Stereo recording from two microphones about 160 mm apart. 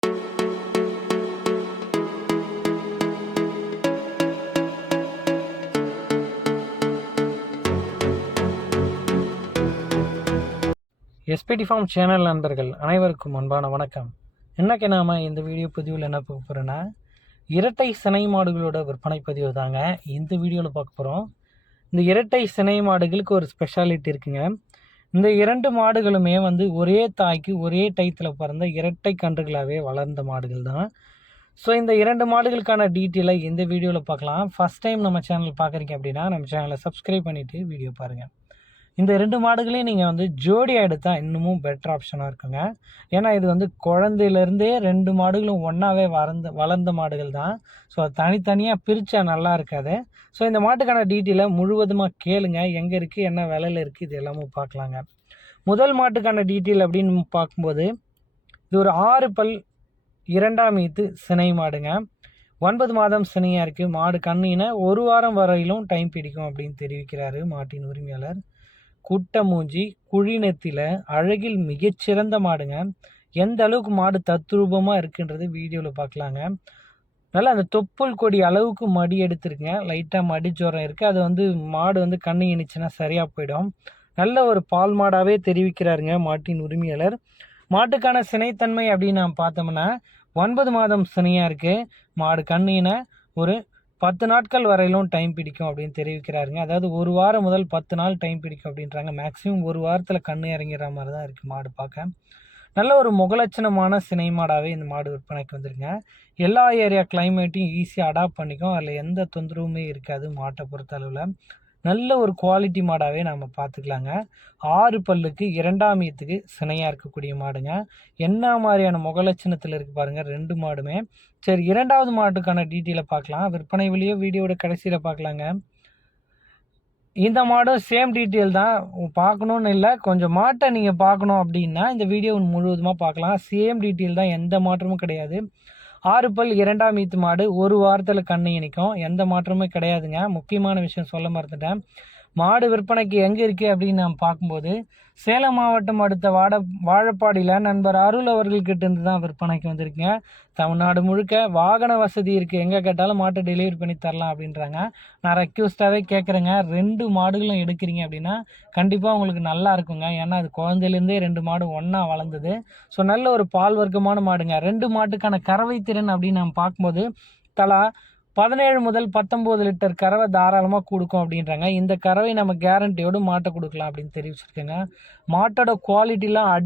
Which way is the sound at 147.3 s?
15° right (ahead or behind).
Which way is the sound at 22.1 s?
10° right (ahead or behind).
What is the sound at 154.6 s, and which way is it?
A man's voice, 15° right (ahead or behind).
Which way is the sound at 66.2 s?
20° right (ahead or behind).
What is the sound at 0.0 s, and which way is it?
Music, centre (ahead or behind).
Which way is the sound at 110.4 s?
15° right (ahead or behind).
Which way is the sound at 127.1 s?
15° right (ahead or behind).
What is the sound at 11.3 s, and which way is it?
Speech, 10° right (ahead or behind).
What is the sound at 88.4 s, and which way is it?
Speech, 20° right (ahead or behind).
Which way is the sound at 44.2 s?
20° right (ahead or behind).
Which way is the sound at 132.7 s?
20° right (ahead or behind).